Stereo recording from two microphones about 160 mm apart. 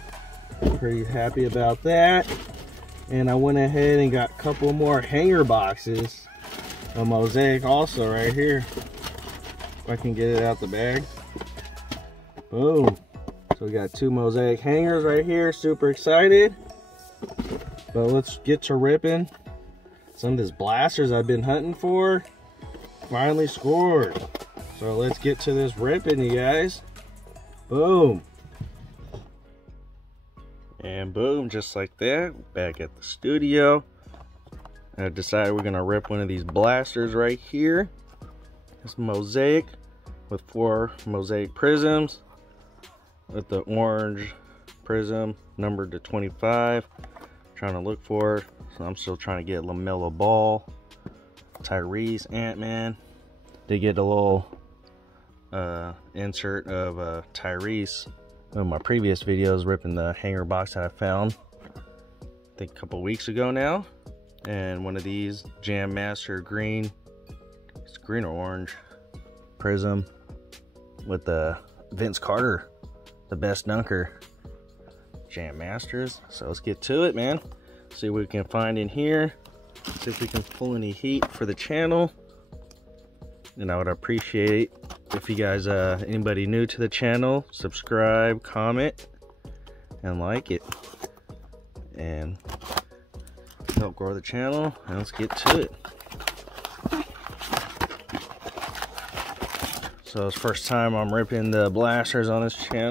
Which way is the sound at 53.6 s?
35° right (ahead or behind).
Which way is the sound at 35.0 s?
10° right (ahead or behind).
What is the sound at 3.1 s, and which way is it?
Speech, centre (ahead or behind).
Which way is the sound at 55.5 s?
5° right (ahead or behind).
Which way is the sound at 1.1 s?
5° left (ahead or behind).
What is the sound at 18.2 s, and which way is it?
Speech, 10° left (ahead or behind).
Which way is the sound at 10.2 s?
Centre (ahead or behind).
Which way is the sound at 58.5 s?
30° right (ahead or behind).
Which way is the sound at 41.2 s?
10° right (ahead or behind).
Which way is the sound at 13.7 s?
10° right (ahead or behind).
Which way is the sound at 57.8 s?
20° right (ahead or behind).